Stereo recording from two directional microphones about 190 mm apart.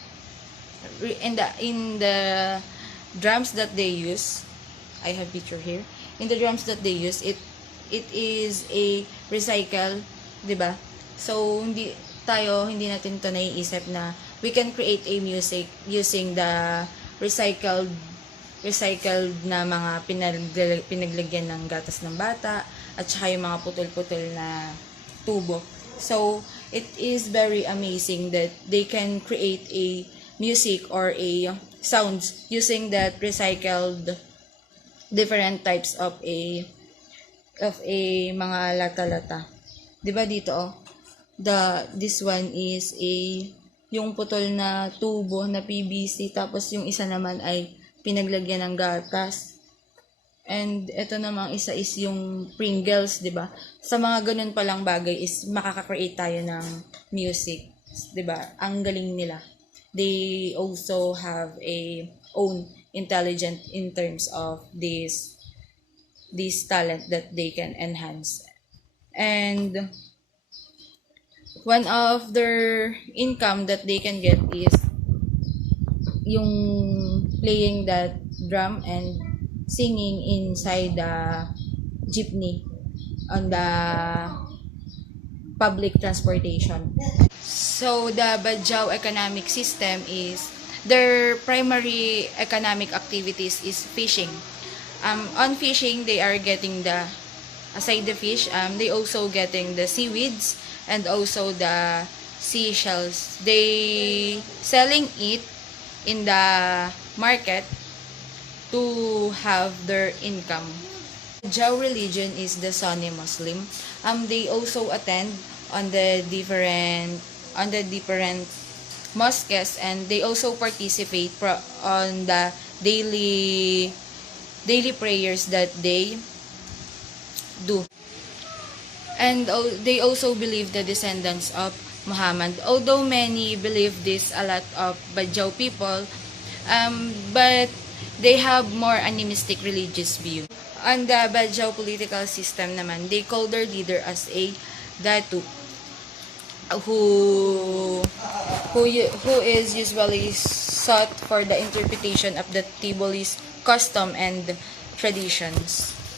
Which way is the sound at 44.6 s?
10° left (ahead or behind).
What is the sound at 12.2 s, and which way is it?
A woman's voice, 10° left (ahead or behind).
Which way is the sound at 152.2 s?
Centre (ahead or behind).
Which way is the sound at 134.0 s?
5° right (ahead or behind).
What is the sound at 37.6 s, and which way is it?
A woman's voice, 5° left (ahead or behind).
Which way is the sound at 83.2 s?
10° left (ahead or behind).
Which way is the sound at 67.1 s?
15° left (ahead or behind).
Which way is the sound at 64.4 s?
10° left (ahead or behind).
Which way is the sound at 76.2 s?
5° left (ahead or behind).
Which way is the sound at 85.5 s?
10° left (ahead or behind).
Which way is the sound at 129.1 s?
Centre (ahead or behind).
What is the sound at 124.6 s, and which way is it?
Speech, 5° left (ahead or behind).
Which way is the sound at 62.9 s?
10° left (ahead or behind).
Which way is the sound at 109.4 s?
5° left (ahead or behind).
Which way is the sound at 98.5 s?
10° left (ahead or behind).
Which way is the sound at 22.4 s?
10° left (ahead or behind).